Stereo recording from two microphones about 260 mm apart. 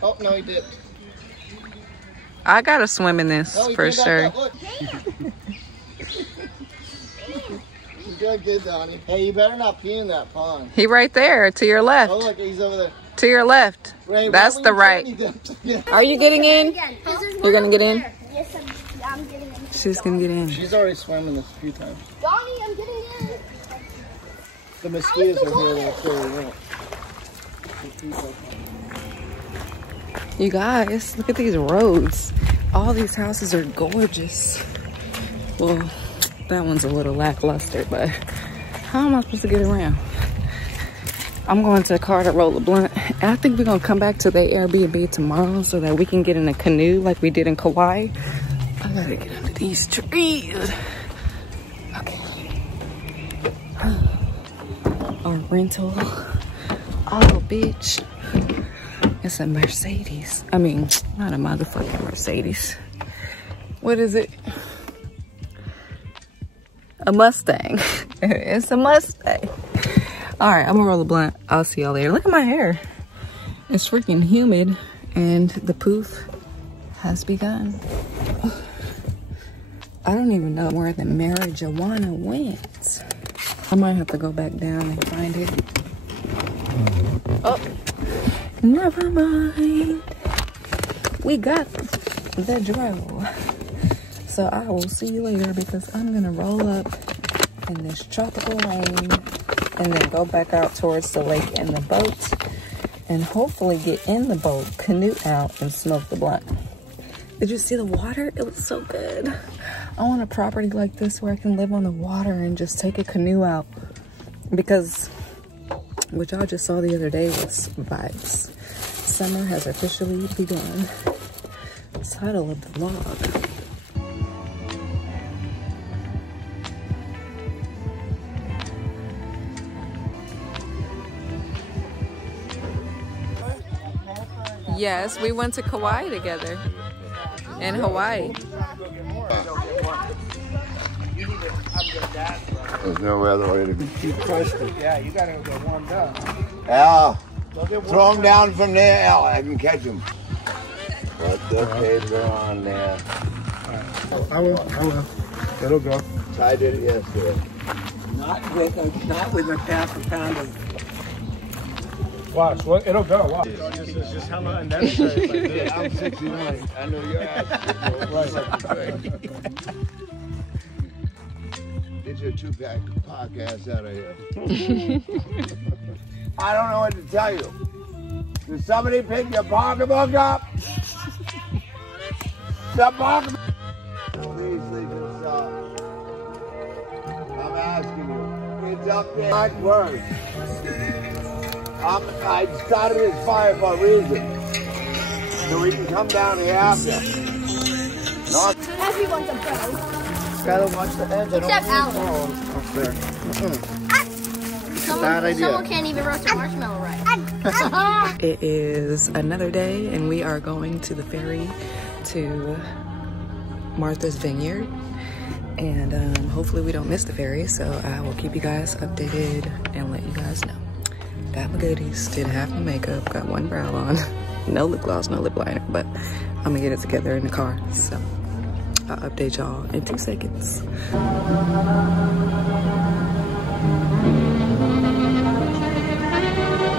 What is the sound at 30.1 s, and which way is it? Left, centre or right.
Speech, centre.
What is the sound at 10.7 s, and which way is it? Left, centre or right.
Speech, centre.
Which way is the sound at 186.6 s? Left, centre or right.
Centre.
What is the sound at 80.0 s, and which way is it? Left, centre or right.
Speech, centre.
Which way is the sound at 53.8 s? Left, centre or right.
Centre.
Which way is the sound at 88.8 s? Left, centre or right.
Centre.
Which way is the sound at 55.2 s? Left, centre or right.
Right.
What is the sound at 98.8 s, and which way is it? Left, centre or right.
Speech, left.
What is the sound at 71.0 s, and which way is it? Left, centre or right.
Speech, centre.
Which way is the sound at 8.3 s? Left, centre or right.
Centre.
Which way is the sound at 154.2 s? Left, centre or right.
Centre.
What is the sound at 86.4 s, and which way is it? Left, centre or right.
Horse, left.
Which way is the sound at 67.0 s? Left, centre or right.
Centre.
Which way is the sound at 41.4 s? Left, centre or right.
Centre.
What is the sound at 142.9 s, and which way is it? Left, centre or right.
A man's voice, centre.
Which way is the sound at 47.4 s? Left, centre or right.
Centre.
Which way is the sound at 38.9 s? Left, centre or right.
Centre.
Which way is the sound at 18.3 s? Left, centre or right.
Right.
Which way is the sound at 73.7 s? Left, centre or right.
Right.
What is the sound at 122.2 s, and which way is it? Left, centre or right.
Speech, centre.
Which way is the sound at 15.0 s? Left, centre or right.
Centre.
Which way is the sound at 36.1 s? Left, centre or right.
Centre.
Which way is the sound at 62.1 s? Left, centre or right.
Centre.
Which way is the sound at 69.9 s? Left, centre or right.
Centre.